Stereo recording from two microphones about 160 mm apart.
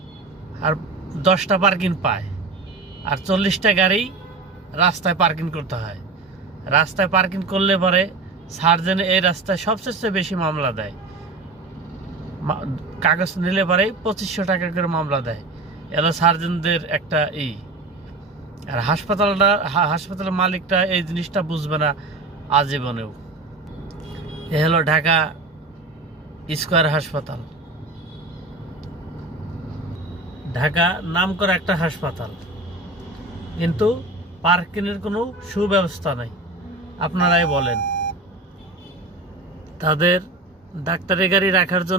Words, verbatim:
আর দশটা পার্কিং পায়, আর চল্লিশটা গাড়ি রাস্তায় পার্কিং করতে হয়। রাস্তায় পার্কিং করলে পরে সার্জেনে এই রাস্তায় সবচেয়ে বেশি মামলা দেয়। কাগজ নিলে পরে পঁচিশশো টাকা করে মামলা দেয়। এরা সার্জেনদের একটা ই। আর হাসপাতালটা হাসপাতালের মালিকটা এই জিনিসটা বুঝবে না আজীবনেও। এ হলো ঢাকা স্কয়ার হাসপাতাল। ঢাকা নামকরা একটা হাসপাতাল, কিন্তু পার্কিংয়ের কোনো সুব্যবস্থা নাই। আপনারাই বলেন, তাদের ডাক্তারি গাড়ি রাখার জন্য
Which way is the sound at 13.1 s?
40° right (ahead or behind).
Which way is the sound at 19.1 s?
40° right (ahead or behind).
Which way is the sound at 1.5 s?
30° right (ahead or behind).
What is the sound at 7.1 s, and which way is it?
A man's voice, 40° right (ahead or behind).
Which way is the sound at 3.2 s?
40° right (ahead or behind).